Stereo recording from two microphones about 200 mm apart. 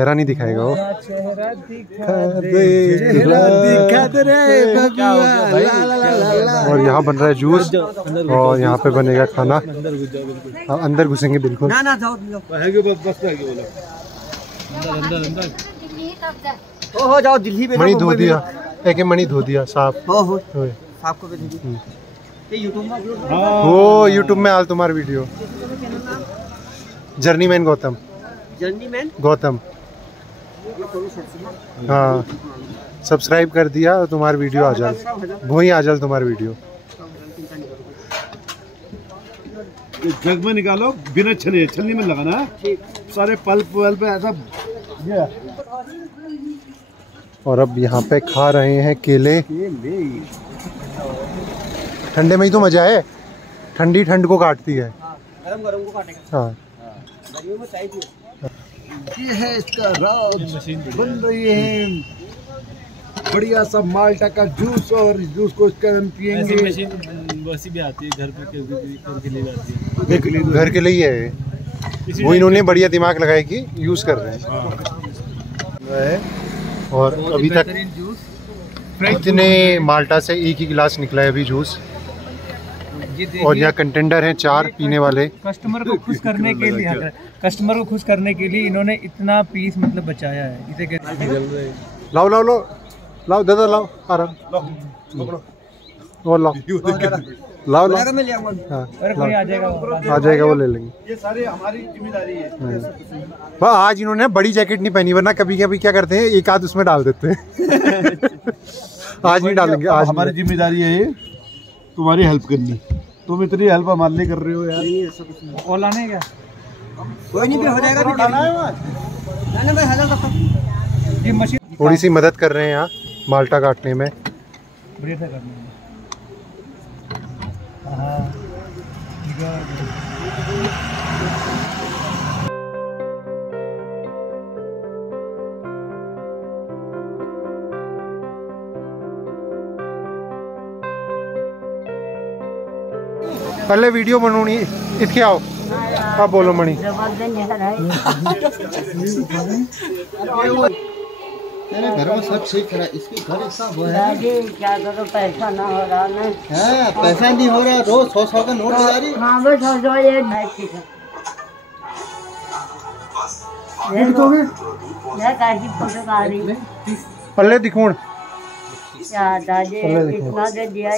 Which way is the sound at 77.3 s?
5° left (ahead or behind).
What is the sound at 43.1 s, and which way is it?
Speech, 50° right (ahead or behind).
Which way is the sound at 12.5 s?
50° right (ahead or behind).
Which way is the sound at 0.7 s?
30° right (ahead or behind).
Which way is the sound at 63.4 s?
55° right (ahead or behind).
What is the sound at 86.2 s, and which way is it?
Speech, 30° right (ahead or behind).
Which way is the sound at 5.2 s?
50° right (ahead or behind).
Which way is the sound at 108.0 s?
Centre (ahead or behind).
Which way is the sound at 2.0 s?
20° left (ahead or behind).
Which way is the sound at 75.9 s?
50° right (ahead or behind).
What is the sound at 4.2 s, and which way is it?
Speech, 55° right (ahead or behind).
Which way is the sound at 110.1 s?
15° right (ahead or behind).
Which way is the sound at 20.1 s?
15° left (ahead or behind).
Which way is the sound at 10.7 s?
5° right (ahead or behind).